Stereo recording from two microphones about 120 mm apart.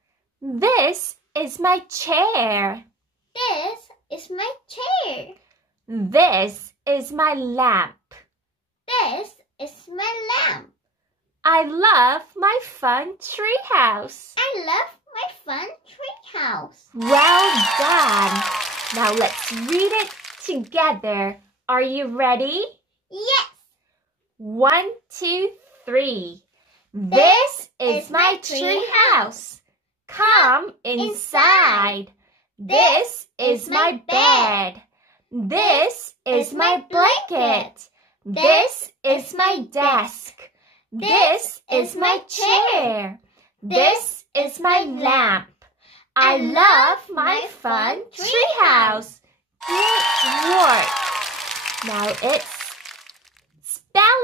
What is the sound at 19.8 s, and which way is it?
Speech, 15° right (ahead or behind).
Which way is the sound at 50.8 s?
Centre (ahead or behind).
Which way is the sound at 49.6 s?
Centre (ahead or behind).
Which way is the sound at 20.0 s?
Centre (ahead or behind).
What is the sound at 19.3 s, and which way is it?
Speech, centre (ahead or behind).